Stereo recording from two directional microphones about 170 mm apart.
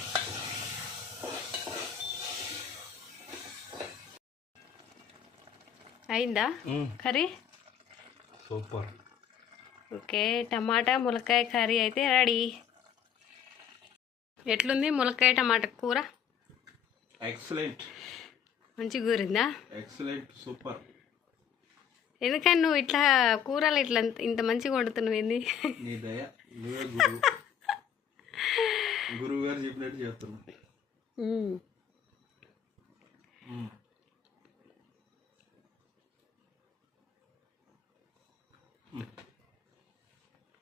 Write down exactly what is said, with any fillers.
అయిందా curry? Super. Okay, టమాటా ములక్కాయ curry అయితే రెడీ. ఎట్లుంది ములక్కాయ టమాటా కూర? ఎక్సలెంట్. మంచి కూరిందా? Excellent, super. ఎందుకని నువ్వు ఇట్లా కూరలు ఇట్లా ఇంత మంచిగా వండుతున్నావు? ఏంది నీ దయ, నువ్వే గురువు. గురువు గారు చెప్పినట్టు చేస్తున్నా.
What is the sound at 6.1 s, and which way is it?
A woman's voice, 5° right (ahead or behind).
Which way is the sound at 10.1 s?
5° left (ahead or behind).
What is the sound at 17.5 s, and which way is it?
Speech, 20° right (ahead or behind).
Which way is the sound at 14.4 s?
5° right (ahead or behind).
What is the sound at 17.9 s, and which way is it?
A woman's voice, centre (ahead or behind).